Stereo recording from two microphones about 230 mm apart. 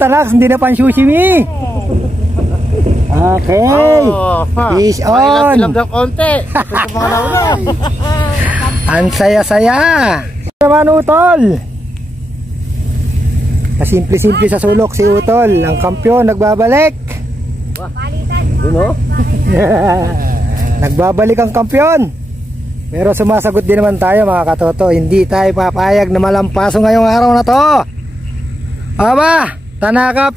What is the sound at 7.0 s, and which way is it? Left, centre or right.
Speech, centre.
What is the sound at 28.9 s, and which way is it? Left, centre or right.
Speech, centre.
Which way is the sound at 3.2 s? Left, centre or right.
Centre.